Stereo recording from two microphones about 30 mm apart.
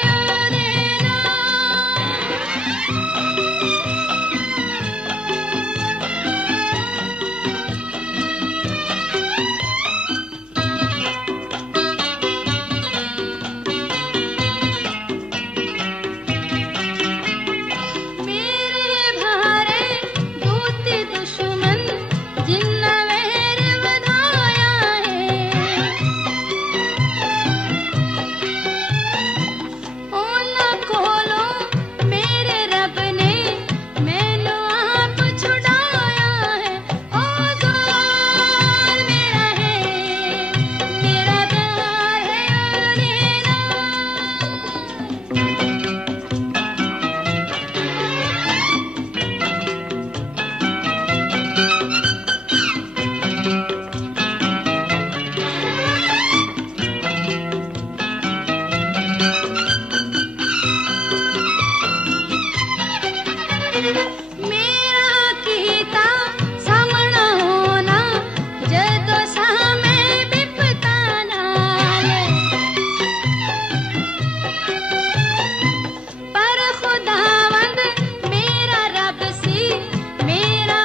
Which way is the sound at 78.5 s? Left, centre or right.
Right.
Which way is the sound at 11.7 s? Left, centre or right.
Right.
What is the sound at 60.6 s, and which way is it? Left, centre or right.
Music, right.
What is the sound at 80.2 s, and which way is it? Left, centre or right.
Music, right.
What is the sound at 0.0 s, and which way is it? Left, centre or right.
Music of bollywood, right.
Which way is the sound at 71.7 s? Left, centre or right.
Right.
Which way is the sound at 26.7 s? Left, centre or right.
Right.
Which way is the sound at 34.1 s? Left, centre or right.
Right.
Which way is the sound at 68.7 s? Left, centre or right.
Right.